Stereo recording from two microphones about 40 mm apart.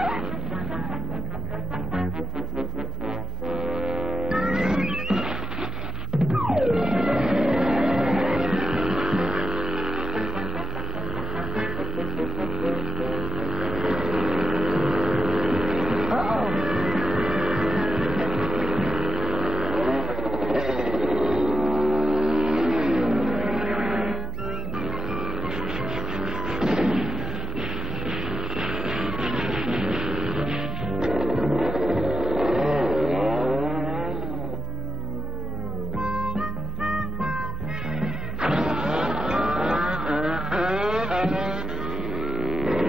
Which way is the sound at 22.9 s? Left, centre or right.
Centre.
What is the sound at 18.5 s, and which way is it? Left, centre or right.
Vehicle, centre.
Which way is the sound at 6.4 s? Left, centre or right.
Centre.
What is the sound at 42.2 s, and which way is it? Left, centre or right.
Music, centre.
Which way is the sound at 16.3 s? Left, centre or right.
Centre.